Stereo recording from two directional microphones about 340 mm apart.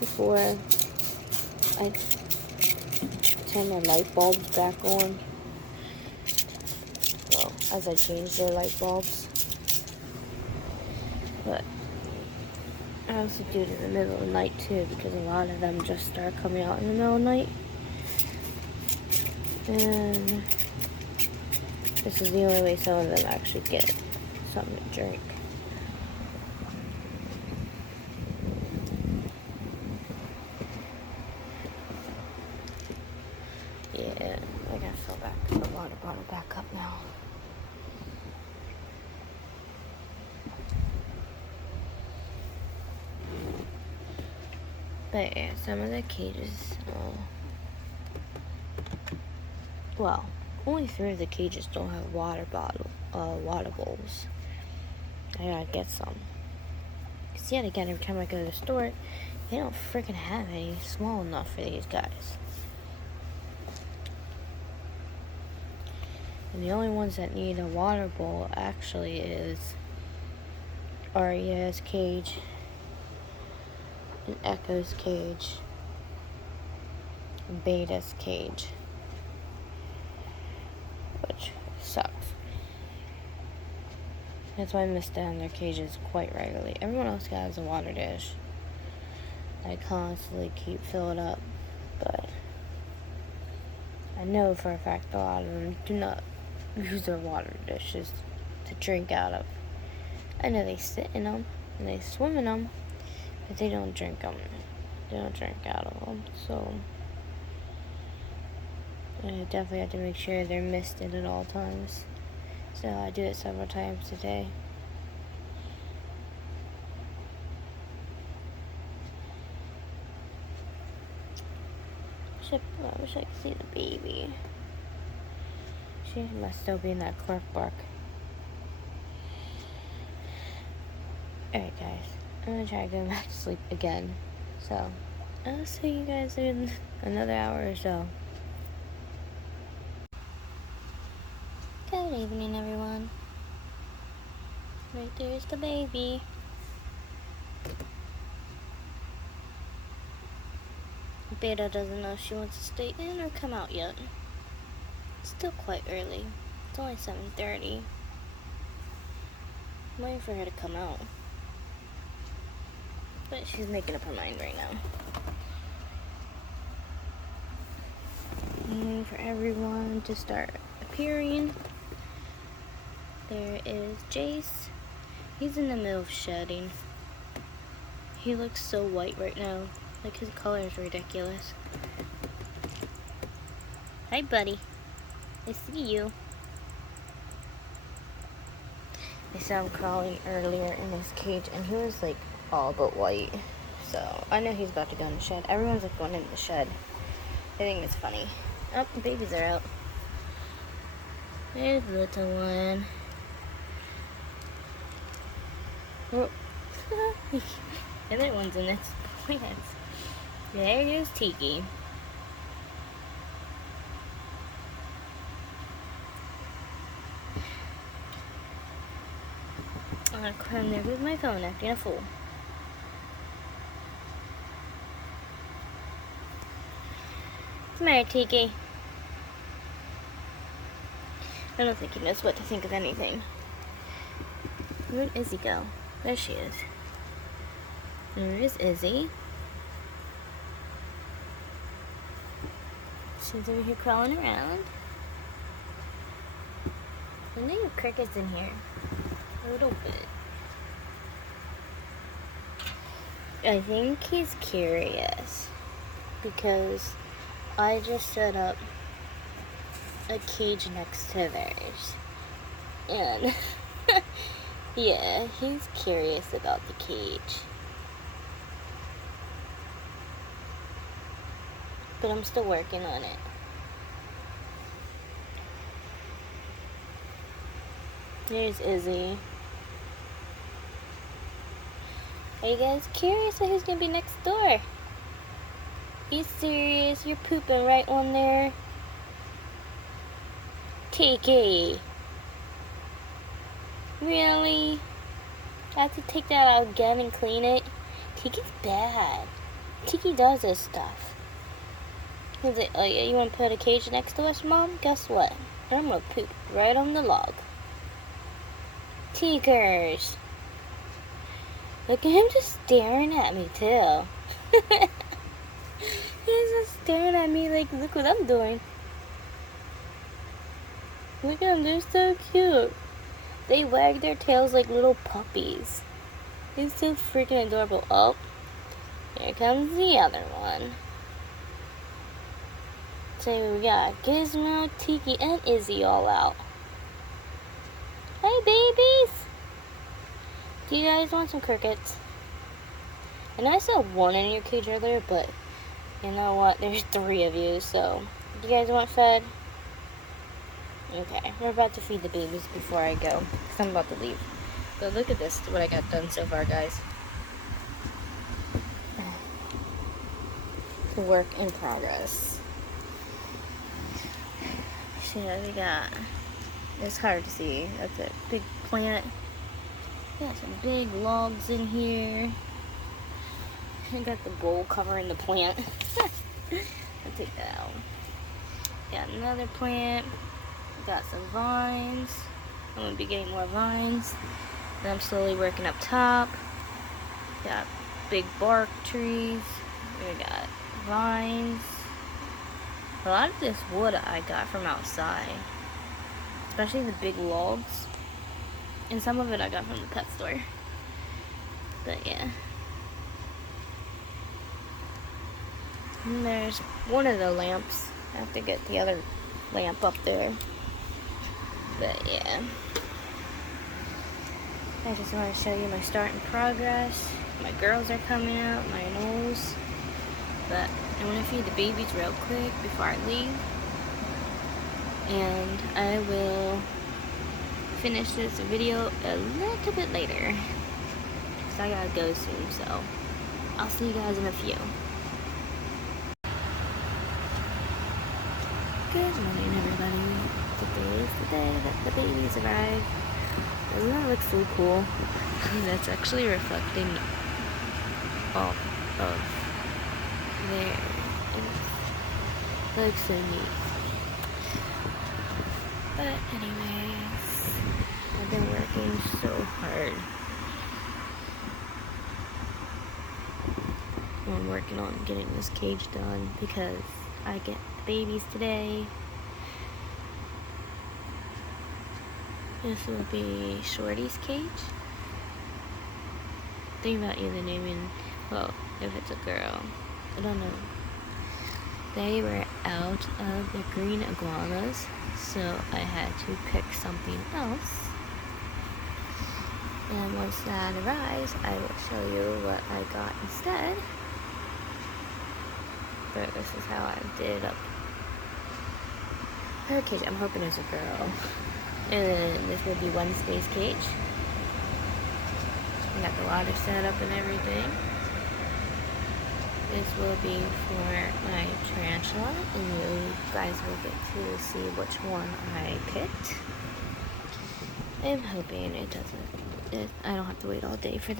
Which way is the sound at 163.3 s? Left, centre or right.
Centre.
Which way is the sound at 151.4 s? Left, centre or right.
Centre.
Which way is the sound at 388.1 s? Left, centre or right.
Centre.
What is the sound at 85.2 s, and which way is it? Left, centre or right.
Speech, centre.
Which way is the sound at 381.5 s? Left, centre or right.
Centre.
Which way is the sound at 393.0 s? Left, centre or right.
Centre.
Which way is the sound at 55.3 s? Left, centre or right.
Centre.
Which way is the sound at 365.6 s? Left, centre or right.
Centre.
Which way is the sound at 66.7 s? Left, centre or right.
Centre.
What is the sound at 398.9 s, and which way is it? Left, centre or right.
Speech, centre.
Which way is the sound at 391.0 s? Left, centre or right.
Centre.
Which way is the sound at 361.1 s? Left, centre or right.
Centre.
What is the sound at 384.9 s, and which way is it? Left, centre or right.
Speech, centre.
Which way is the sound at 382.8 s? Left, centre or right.
Centre.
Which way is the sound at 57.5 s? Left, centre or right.
Centre.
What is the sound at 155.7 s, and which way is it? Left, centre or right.
Speech, centre.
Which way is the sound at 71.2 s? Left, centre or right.
Centre.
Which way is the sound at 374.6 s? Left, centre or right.
Centre.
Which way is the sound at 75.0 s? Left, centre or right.
Centre.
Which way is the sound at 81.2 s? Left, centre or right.
Centre.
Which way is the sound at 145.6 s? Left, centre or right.
Centre.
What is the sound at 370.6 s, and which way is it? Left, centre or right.
Speech, centre.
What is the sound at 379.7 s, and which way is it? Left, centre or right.
Speech, centre.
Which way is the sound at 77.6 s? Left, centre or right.
Centre.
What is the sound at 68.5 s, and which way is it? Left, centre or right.
Speech, centre.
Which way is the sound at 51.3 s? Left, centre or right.
Centre.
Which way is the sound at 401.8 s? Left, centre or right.
Centre.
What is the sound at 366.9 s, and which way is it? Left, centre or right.
Speech, centre.